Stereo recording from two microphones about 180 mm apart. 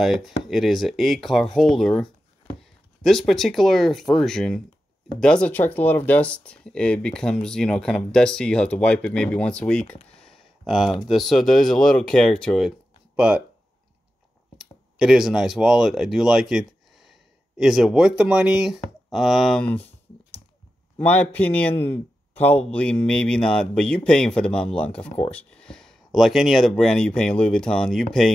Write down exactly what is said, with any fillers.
It is an eight card holder. This particular version does attract a lot of dust. It becomes, you know, kind of dusty. You have to wipe it maybe once a week. Uh, the, so there's a little character to it, but it is a nice wallet. I do like it. Is it worth the money? Um, my opinion, probably maybe not, but you're paying for the Mont Blanc, of course. Like any other brand, you're paying Louis Vuitton, you're paying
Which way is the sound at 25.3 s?
5° left (ahead or behind).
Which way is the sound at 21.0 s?
10° left (ahead or behind).